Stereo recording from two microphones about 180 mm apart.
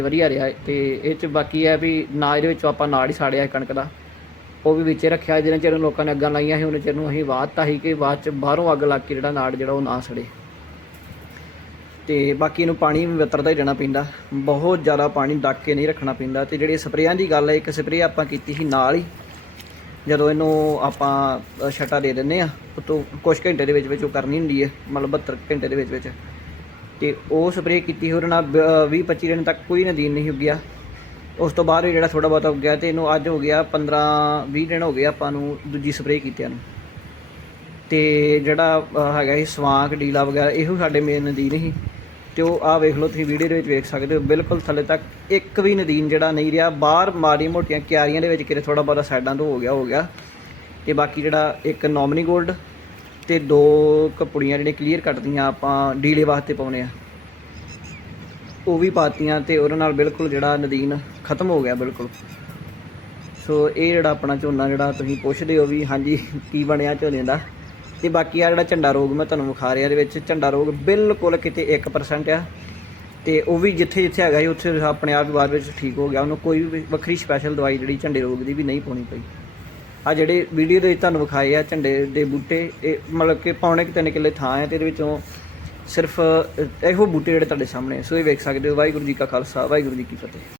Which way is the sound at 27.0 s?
20° left (ahead or behind).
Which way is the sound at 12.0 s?
20° left (ahead or behind).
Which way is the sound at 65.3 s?
20° left (ahead or behind).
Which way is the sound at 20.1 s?
15° left (ahead or behind).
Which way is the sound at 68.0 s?
20° left (ahead or behind).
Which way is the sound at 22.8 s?
15° left (ahead or behind).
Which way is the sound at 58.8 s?
15° left (ahead or behind).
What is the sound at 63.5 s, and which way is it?
Speech, 20° left (ahead or behind).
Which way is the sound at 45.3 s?
15° left (ahead or behind).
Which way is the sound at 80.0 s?
20° left (ahead or behind).